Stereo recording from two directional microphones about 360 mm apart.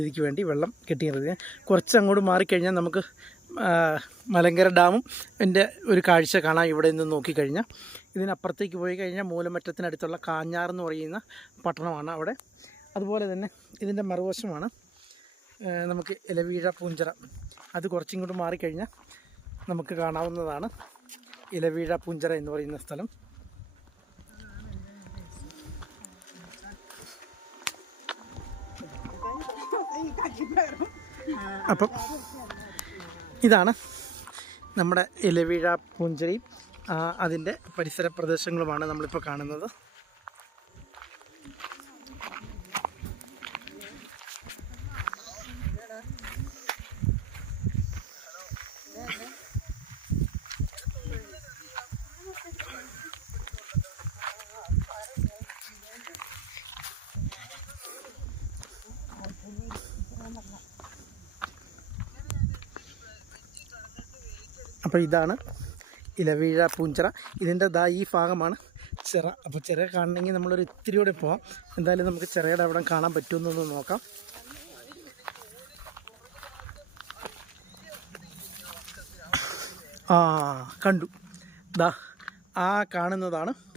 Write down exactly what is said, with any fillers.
ഇതിക്ക് വേണ്ടി വെള്ളം കെട്ടിയത്. കുറച്ച് അങ്ങോട്ട് മാറിക്കഴിഞ്ഞാൽ നമുക്ക് മലങ്കര ഡാമും എൻ്റെ ഒരു കാഴ്ച കാണാം. ഇവിടെ നിന്ന് നോക്കിക്കഴിഞ്ഞാൽ ഇതിനപ്പുറത്തേക്ക് പോയി കഴിഞ്ഞാൽ മൂലമറ്റത്തിനടുത്തുള്ള കാഞ്ഞാർ എന്ന് പറയുന്ന പട്ടണമാണ് അവിടെ. അതുപോലെ തന്നെ ഇതിൻ്റെ മറുവശമാണ് നമുക്ക് ഇലവീഴ പൂഞ്ചിറ. അത് കുറച്ചിങ്ങോട്ട് മാറിക്കഴിഞ്ഞാൽ നമുക്ക് കാണാവുന്നതാണ് ഇലവീഴ പൂഞ്ചിറ എന്ന് പറയുന്ന സ്ഥലം. അപ്പം ഇതാണ് നമ്മുടെ ഇലവീഴ പൂഞ്ചിറയും അതിൻ്റെ പരിസര പ്രദേശങ്ങളുമാണ് നമ്മളിപ്പോൾ കാണുന്നത്. അപ്പോൾ ഇതാണ് ഇലവീഴ പൂഞ്ചിറ. ഇതിൻ്റെ ദാ ഈ ഭാഗമാണ് ചിറ. അപ്പോൾ ചിറ കാണണമെങ്കിൽ നമ്മളൊരു ഇത്തിരി കൂടെ പോകാം. എന്തായാലും നമുക്ക് ചിറയുടെ അവിടെ കാണാൻ പറ്റുമെന്നൊന്ന് നോക്കാം. ആ കണ്ടു, ദാ ആ കാണുന്നതാണ്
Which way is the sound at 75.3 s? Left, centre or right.
Centre.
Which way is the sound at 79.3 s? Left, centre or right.
Centre.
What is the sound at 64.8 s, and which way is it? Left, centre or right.
Speech, centre.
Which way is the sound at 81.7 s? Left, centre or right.
Centre.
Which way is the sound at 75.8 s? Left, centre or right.
Centre.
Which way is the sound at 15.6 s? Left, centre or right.
Centre.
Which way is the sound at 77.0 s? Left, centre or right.
Centre.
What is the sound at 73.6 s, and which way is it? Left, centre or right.
Speech, right.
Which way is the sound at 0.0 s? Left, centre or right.
Centre.